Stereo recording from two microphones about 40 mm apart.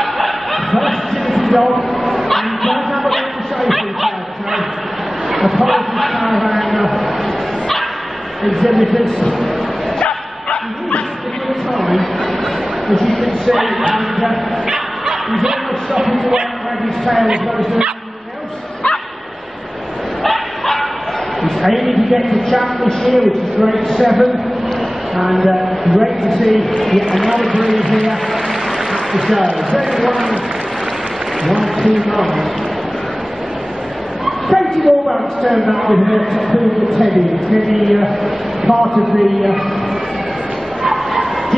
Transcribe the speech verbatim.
First Timothy Dog, and you don't have a lot to say for yourself, so apologies for our exhibitors. As you can see, and uh, he's almost stopping to wag his tail as well as doing anything else. He's aiming to get to champ this year, which is grade seven, and uh, great to see yet another breed here at the show. Very one, one, two, nine. Katie Allbank's turned up with her to Teddy. Teddy, uh, part of the. Uh,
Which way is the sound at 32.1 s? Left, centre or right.
Centre.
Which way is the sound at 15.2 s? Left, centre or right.
Centre.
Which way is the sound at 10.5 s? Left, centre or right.
Left.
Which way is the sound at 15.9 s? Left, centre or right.
Centre.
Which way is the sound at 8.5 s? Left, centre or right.
Centre.